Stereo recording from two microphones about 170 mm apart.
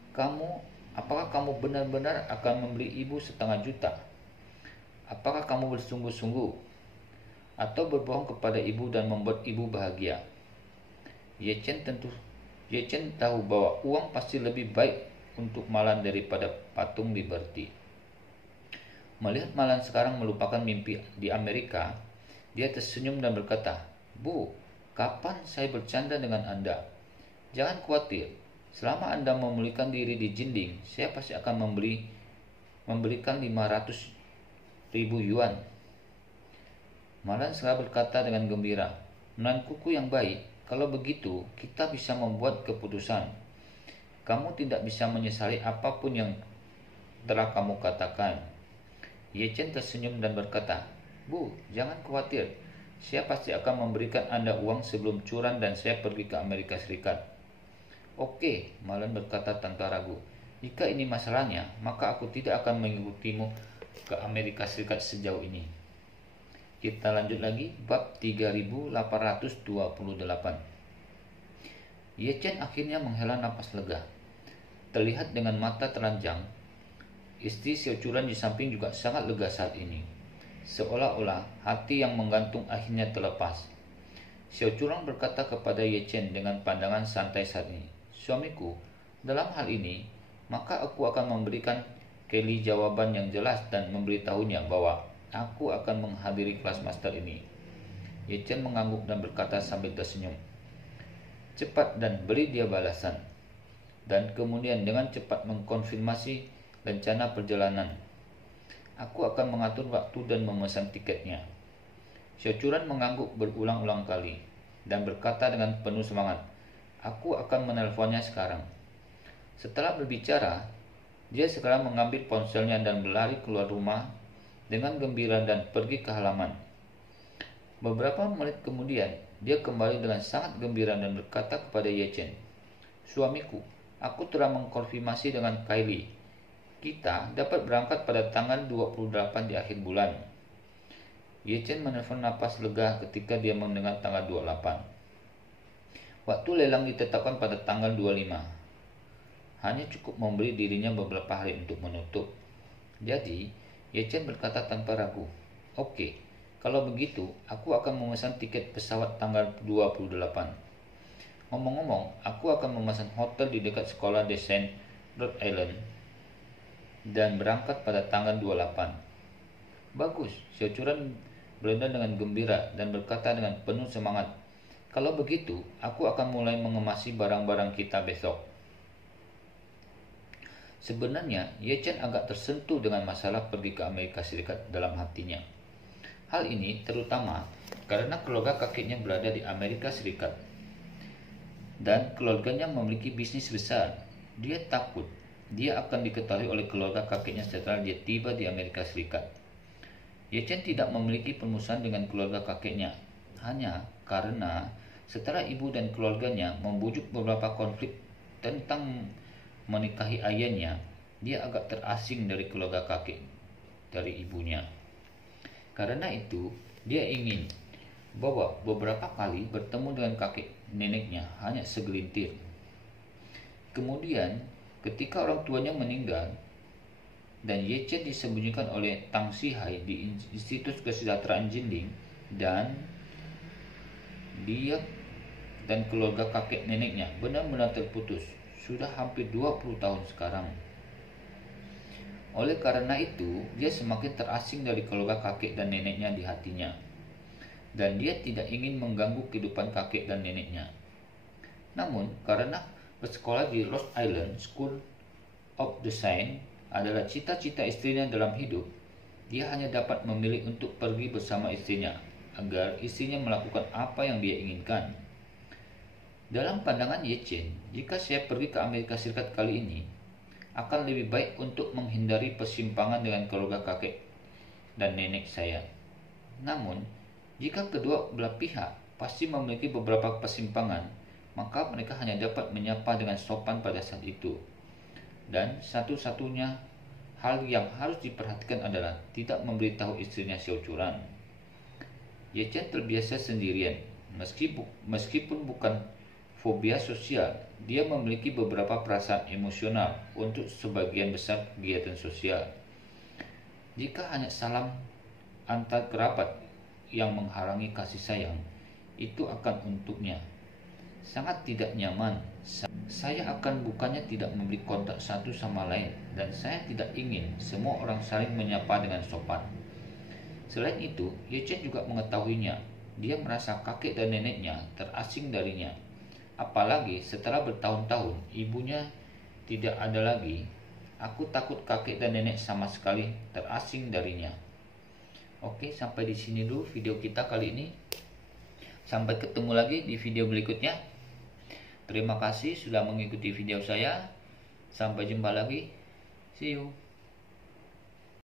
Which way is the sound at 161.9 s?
15° left (ahead or behind).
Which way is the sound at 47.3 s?
15° left (ahead or behind).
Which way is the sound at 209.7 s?
10° left (ahead or behind).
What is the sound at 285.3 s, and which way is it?
Speech, 15° left (ahead or behind).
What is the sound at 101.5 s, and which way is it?
Speech, 15° left (ahead or behind).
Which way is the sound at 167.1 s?
10° left (ahead or behind).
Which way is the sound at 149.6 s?
15° left (ahead or behind).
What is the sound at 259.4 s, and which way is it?
Speech, 10° left (ahead or behind).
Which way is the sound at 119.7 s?
15° left (ahead or behind).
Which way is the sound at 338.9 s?
5° left (ahead or behind).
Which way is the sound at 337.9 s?
Centre (ahead or behind).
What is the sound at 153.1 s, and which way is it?
A man's voice, 15° left (ahead or behind).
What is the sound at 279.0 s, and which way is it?
Speech, 15° left (ahead or behind).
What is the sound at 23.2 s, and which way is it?
A man's voice, 10° left (ahead or behind).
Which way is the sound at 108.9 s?
15° left (ahead or behind).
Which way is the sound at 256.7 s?
15° left (ahead or behind).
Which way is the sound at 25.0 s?
15° left (ahead or behind).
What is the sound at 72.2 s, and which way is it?
Speech, 15° left (ahead or behind).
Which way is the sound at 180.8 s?
15° left (ahead or behind).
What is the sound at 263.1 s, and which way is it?
Speech, 10° left (ahead or behind).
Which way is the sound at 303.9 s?
10° left (ahead or behind).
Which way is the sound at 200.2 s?
10° left (ahead or behind).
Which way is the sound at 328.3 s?
10° left (ahead or behind).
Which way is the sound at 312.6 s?
10° left (ahead or behind).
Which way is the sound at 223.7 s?
10° left (ahead or behind).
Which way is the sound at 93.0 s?
15° left (ahead or behind).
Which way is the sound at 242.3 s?
10° left (ahead or behind).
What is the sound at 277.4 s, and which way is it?
Speech, 15° left (ahead or behind).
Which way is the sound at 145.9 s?
15° left (ahead or behind).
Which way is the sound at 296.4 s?
15° left (ahead or behind).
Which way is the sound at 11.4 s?
10° left (ahead or behind).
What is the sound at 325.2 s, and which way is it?
Speech, 10° left (ahead or behind).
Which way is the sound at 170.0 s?
15° left (ahead or behind).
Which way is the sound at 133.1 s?
15° left (ahead or behind).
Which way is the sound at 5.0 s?
15° left (ahead or behind).